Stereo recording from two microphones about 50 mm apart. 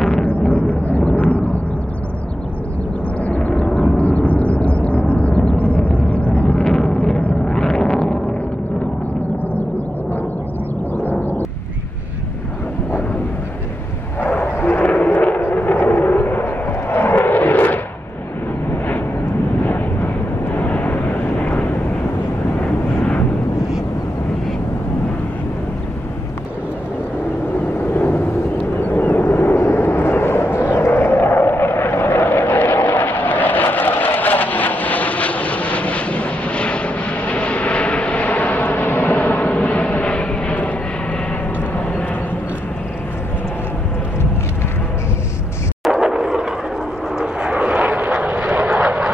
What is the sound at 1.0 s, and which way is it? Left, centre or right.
Vehicle, left.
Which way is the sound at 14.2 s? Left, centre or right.
Left.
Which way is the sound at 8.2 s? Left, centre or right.
Left.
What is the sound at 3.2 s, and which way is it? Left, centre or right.
Vehicle, left.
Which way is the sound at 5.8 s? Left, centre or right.
Left.